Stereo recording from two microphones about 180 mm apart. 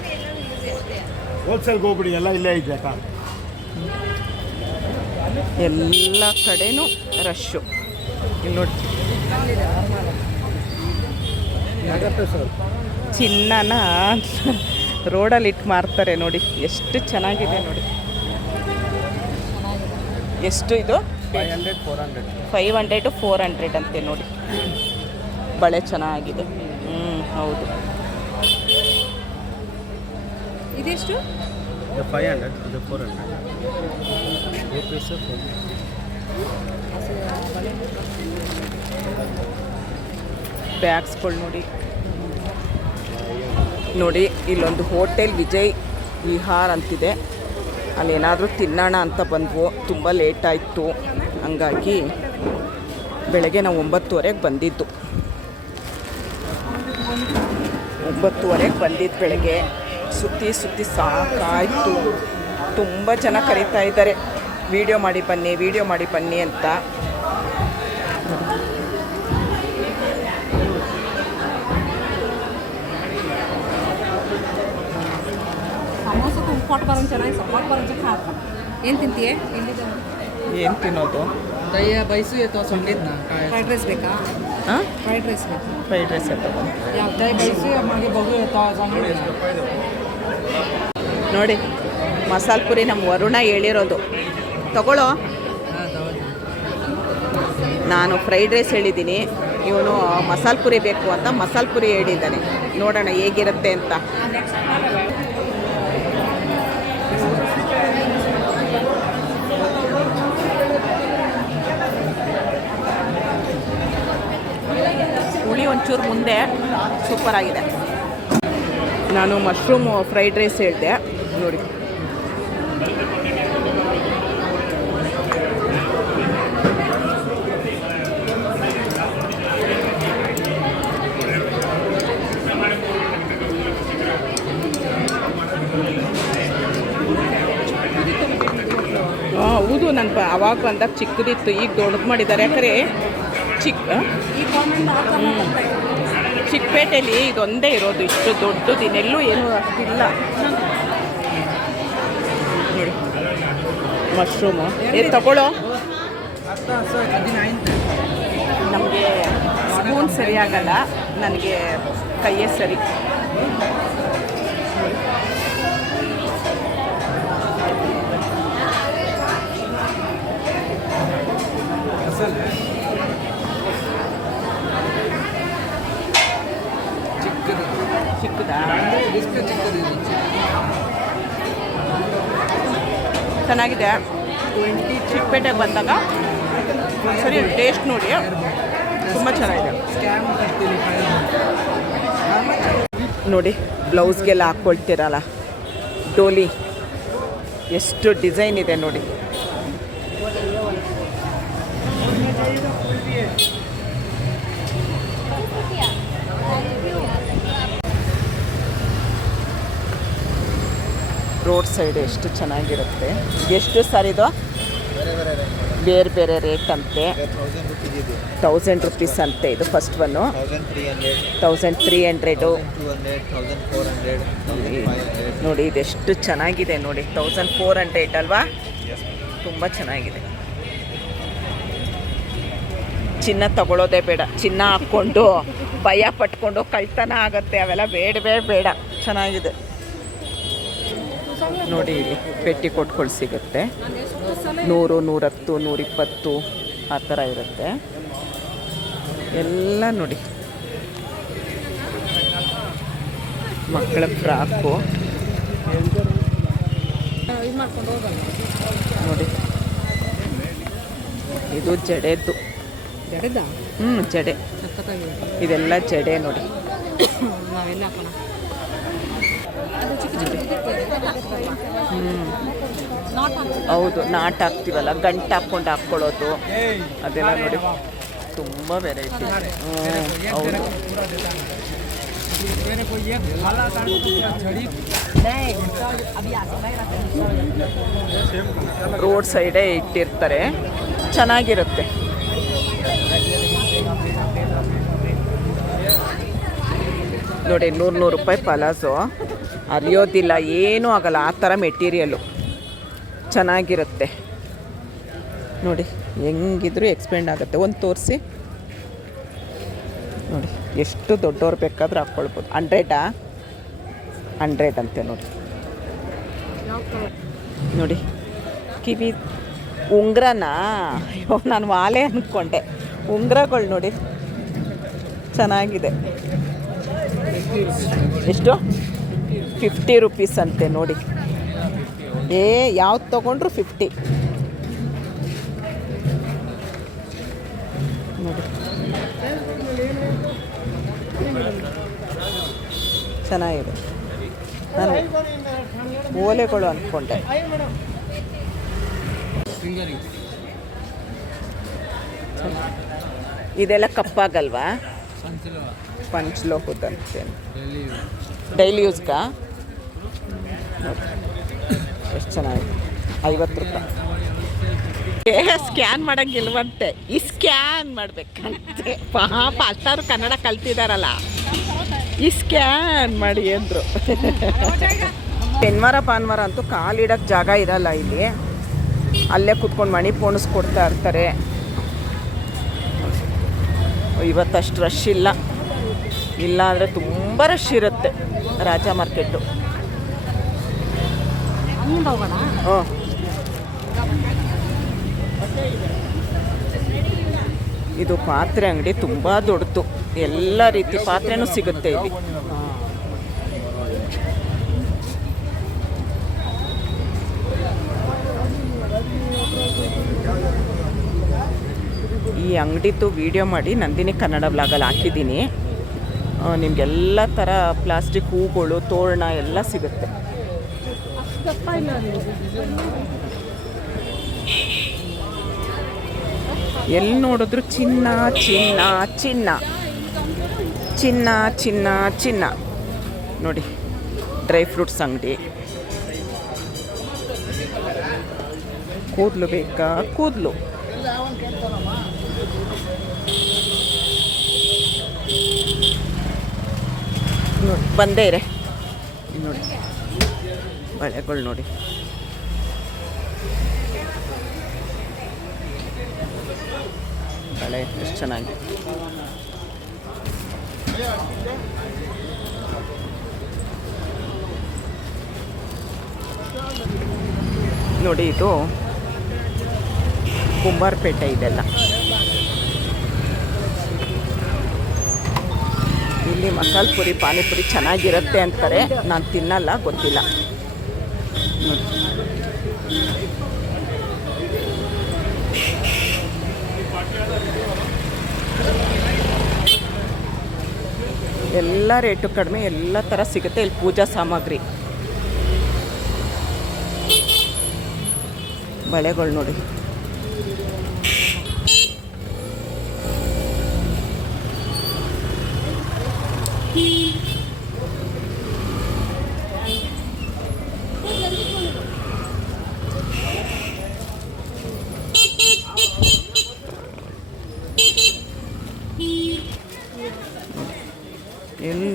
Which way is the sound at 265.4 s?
Centre (ahead or behind).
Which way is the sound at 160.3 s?
10° right (ahead or behind).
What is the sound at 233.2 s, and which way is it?
Speech, centre (ahead or behind).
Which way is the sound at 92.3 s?
Centre (ahead or behind).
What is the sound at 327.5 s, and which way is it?
Speech, 60° right (ahead or behind).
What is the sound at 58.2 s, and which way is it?
Speech, centre (ahead or behind).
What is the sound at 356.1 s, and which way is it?
Speech, 15° left (ahead or behind).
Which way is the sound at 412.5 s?
5° left (ahead or behind).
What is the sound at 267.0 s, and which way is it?
Speech, 65° right (ahead or behind).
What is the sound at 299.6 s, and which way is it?
A man's voice, 20° right (ahead or behind).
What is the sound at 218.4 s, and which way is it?
Speech, 10° left (ahead or behind).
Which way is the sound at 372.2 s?
5° left (ahead or behind).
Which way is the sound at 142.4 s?
5° left (ahead or behind).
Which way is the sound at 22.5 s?
Centre (ahead or behind).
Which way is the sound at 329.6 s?
10° left (ahead or behind).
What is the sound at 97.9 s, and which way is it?
A woman's voice, 5° left (ahead or behind).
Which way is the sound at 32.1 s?
Centre (ahead or behind).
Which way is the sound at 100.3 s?
5° left (ahead or behind).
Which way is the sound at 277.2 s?
45° right (ahead or behind).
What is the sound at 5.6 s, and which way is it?
Speech, 15° left (ahead or behind).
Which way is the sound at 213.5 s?
10° left (ahead or behind).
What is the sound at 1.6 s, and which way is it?
Speech, 55° left (ahead or behind).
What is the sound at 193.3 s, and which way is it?
A man's voice, 5° left (ahead or behind).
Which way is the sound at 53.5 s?
30° left (ahead or behind).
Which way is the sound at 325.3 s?
10° left (ahead or behind).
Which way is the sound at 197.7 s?
5° right (ahead or behind).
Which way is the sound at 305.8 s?
15° left (ahead or behind).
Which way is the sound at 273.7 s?
5° right (ahead or behind).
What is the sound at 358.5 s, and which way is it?
Speech, centre (ahead or behind).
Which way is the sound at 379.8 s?
10° left (ahead or behind).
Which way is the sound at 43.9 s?
Centre (ahead or behind).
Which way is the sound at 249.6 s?
15° left (ahead or behind).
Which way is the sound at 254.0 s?
Centre (ahead or behind).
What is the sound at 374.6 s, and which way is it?
Speech, 45° right (ahead or behind).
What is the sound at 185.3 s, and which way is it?
Speech, 5° right (ahead or behind).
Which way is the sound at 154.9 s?
5° right (ahead or behind).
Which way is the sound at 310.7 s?
15° left (ahead or behind).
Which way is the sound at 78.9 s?
65° right (ahead or behind).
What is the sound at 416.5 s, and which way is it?
Speech, centre (ahead or behind).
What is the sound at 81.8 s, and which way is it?
Speech, 55° left (ahead or behind).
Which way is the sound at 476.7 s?
10° left (ahead or behind).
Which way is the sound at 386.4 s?
5° left (ahead or behind).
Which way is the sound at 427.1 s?
5° left (ahead or behind).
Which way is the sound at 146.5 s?
Centre (ahead or behind).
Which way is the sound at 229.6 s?
10° right (ahead or behind).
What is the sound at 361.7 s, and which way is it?
Speech, 60° right (ahead or behind).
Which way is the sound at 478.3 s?
20° left (ahead or behind).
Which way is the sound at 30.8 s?
50° left (ahead or behind).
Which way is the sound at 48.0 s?
20° left (ahead or behind).